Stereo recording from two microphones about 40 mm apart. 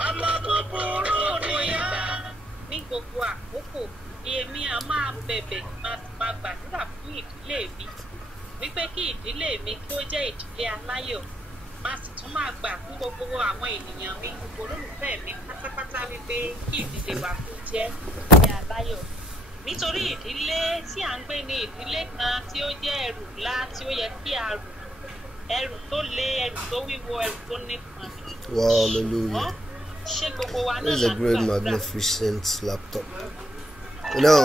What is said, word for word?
ọmọ búburú nìyá. Ní gbogbo àkókò ni èmi a máa bẹ̀bẹ̀ máa gbàdúrà fún ìdílé mi wípé kí ìdílé mi kí ó jẹ́ ìdílé aláyọ̀. Má sì tún máa gbà fún gbogbo àwọn ènìyàn mi, gbogbo olólùfẹ́ mi pátápátá wípé kí ìdílé wa kó jẹ́ ìdílé aláyọ̀. Nítorí ìdílé tí à ń gbé ní ìdílé kan tí ó jẹ́ ẹrù ńlá tí ó yẹ kí a rù, ẹrù tó le, ẹrù tó wíwo, ẹrù tó nípọn. Wow, hallelujah. Ṣé gbogbo wa náà? This is a great magnificent laptop. You know,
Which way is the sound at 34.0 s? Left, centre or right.
Centre.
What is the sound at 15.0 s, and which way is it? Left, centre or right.
Speech, right.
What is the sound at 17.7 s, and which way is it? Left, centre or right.
Speech, right.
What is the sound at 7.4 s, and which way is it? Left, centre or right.
Speech, centre.